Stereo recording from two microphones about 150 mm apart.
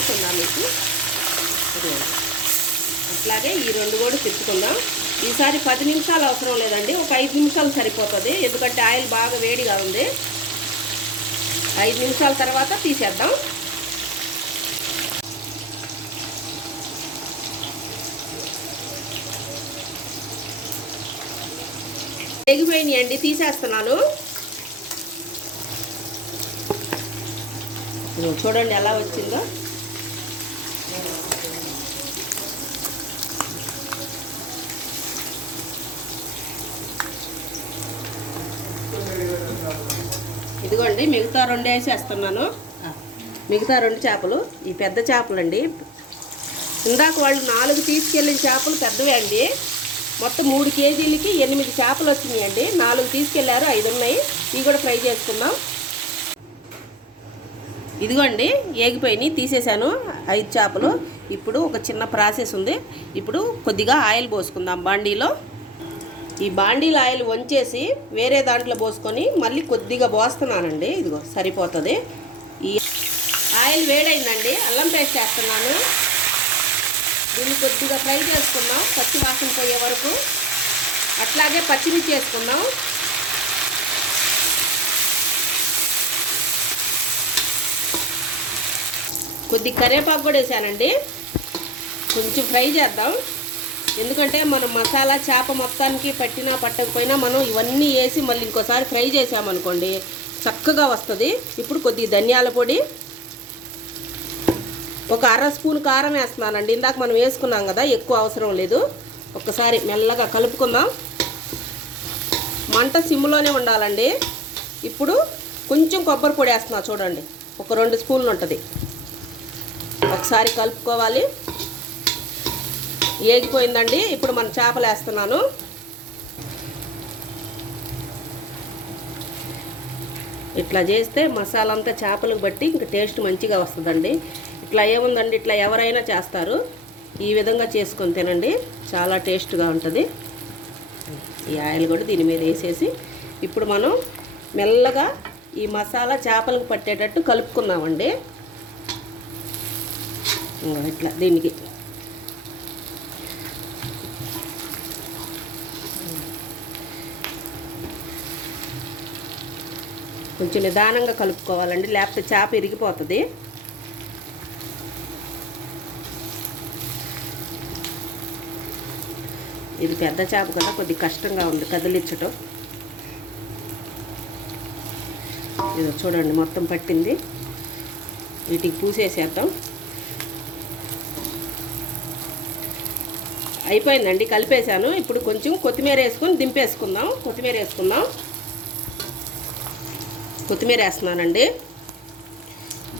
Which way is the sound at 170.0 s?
55° left (ahead or behind).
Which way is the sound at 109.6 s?
50° left (ahead or behind).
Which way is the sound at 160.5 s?
55° left (ahead or behind).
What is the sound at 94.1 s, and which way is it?
Sizzle, 45° left (ahead or behind).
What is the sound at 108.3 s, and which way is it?
Speech, 35° left (ahead or behind).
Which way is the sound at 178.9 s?
55° left (ahead or behind).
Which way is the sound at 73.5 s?
55° left (ahead or behind).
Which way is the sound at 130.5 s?
50° left (ahead or behind).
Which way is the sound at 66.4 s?
45° left (ahead or behind).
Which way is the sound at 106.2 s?
45° left (ahead or behind).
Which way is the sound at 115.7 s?
50° left (ahead or behind).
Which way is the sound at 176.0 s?
60° left (ahead or behind).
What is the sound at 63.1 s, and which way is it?
A woman's voice, 5° right (ahead or behind).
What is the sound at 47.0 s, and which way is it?
Speech, 65° left (ahead or behind).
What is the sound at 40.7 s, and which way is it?
A woman's voice, 55° left (ahead or behind).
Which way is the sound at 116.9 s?
35° left (ahead or behind).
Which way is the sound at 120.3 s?
45° left (ahead or behind).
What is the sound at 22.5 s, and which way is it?
Speech, 70° left (ahead or behind).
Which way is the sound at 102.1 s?
40° left (ahead or behind).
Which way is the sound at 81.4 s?
75° left (ahead or behind).